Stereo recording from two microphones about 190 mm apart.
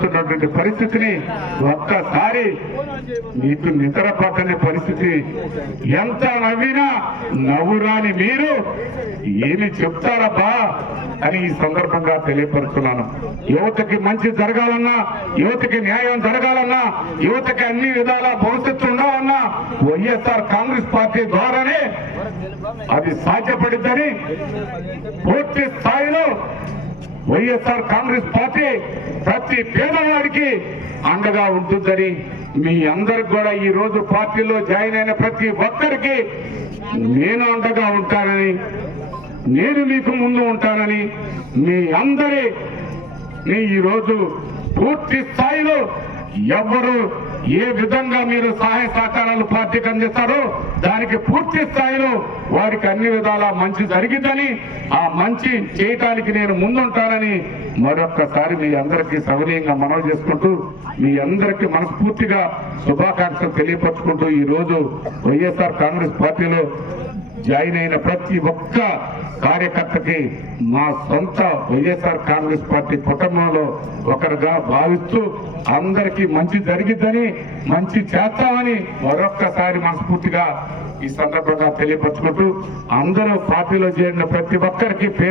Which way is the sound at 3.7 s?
65° right (ahead or behind).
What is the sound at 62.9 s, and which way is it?
A man's voice, 60° right (ahead or behind).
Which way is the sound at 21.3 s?
65° right (ahead or behind).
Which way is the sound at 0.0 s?
55° right (ahead or behind).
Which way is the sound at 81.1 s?
60° right (ahead or behind).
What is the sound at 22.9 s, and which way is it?
A man's voice, 60° right (ahead or behind).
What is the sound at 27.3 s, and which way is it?
A man's voice, 65° right (ahead or behind).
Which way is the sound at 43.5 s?
60° right (ahead or behind).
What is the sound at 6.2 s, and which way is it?
A man's voice, 65° right (ahead or behind).